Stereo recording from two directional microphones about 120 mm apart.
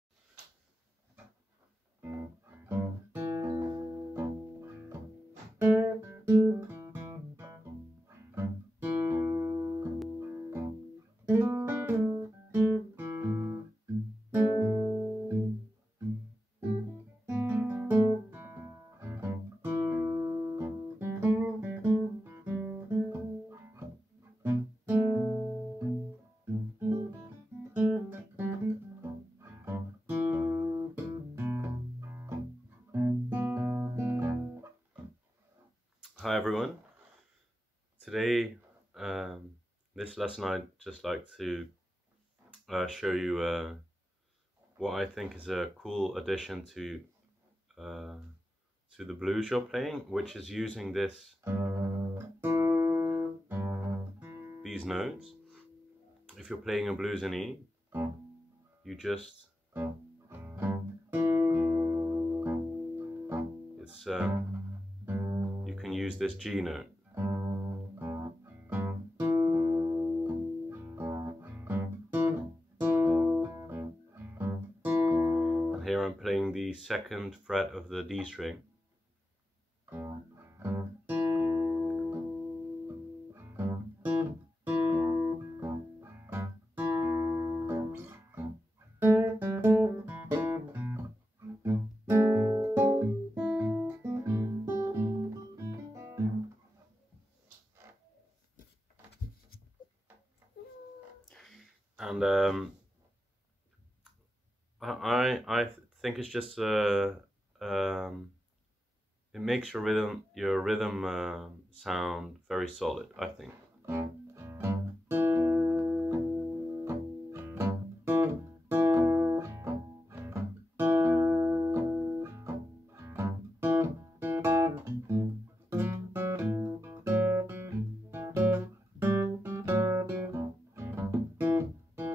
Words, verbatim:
Hi everyone. Today, um, this lesson I'd just like to uh, show you uh, what I think is a cool addition to uh, to the blues you're playing, which is using this these notes. If you're playing a blues in E, you just it's uh, you can use this G note. And here I'm playing the second fret of the D string. And um, I I think it's just uh, um, it makes your rhythm your rhythm uh, sound very solid, I think.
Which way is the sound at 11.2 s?
20° right (ahead or behind).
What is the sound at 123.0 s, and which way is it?
Guitar, 25° right (ahead or behind).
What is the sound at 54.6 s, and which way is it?
Speech, centre (ahead or behind).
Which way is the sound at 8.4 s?
20° right (ahead or behind).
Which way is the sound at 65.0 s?
20° right (ahead or behind).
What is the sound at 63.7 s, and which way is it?
Music, centre (ahead or behind).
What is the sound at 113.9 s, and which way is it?
Guitar, 20° right (ahead or behind).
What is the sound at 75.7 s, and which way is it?
Speech, centre (ahead or behind).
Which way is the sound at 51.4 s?
20° right (ahead or behind).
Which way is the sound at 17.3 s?
15° right (ahead or behind).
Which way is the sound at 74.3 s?
20° right (ahead or behind).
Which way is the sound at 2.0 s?
20° right (ahead or behind).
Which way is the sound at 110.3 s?
Centre (ahead or behind).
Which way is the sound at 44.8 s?
Centre (ahead or behind).